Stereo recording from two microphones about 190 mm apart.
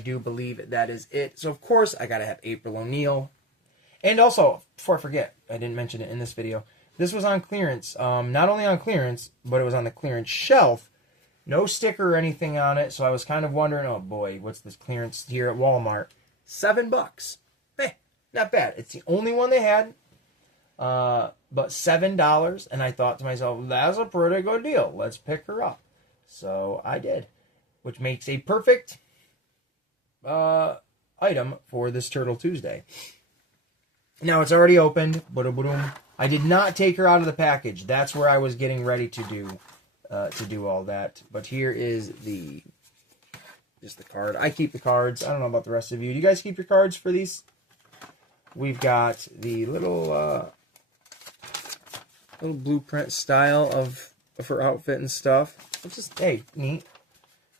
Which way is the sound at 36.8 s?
45° left (ahead or behind).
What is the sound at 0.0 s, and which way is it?
Speech, 65° left (ahead or behind).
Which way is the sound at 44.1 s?
75° left (ahead or behind).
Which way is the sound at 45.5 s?
40° left (ahead or behind).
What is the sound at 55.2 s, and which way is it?
Speech, 65° left (ahead or behind).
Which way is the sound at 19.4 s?
40° left (ahead or behind).